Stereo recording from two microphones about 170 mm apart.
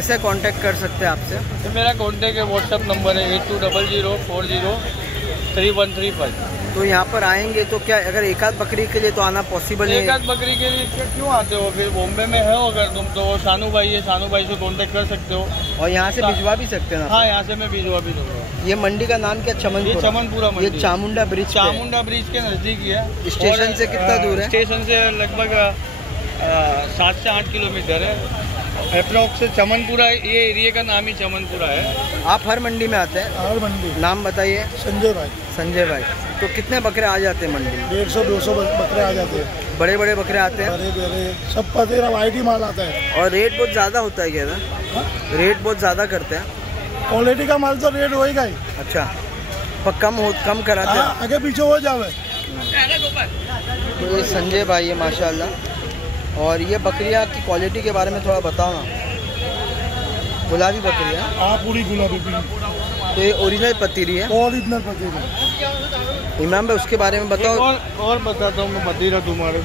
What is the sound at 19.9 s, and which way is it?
Speech, 45° right (ahead or behind).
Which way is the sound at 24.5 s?
55° right (ahead or behind).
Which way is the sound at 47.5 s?
Centre (ahead or behind).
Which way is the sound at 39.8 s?
10° right (ahead or behind).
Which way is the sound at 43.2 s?
10° right (ahead or behind).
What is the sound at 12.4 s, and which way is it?
Speech, 30° right (ahead or behind).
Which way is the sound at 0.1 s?
5° right (ahead or behind).